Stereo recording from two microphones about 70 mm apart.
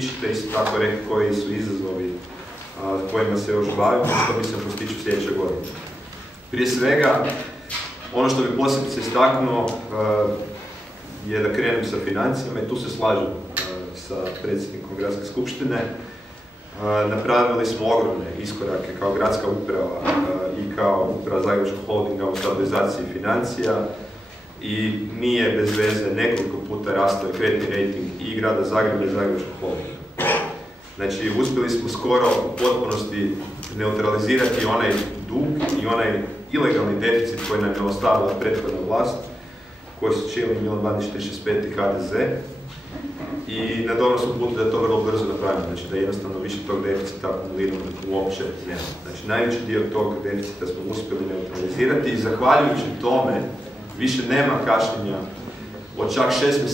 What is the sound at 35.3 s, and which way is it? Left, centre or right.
Speech, centre.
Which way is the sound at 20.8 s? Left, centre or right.
Centre.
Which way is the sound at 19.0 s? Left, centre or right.
Centre.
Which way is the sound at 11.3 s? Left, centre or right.
Centre.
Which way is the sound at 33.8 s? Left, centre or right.
Centre.